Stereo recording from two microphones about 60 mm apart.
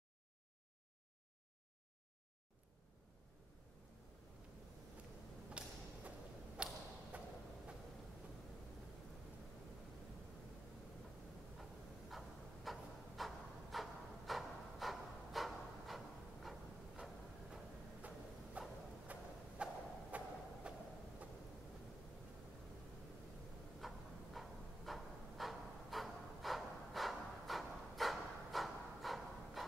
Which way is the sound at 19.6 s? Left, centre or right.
Centre.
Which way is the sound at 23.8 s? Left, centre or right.
Centre.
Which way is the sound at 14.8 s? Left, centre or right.
Centre.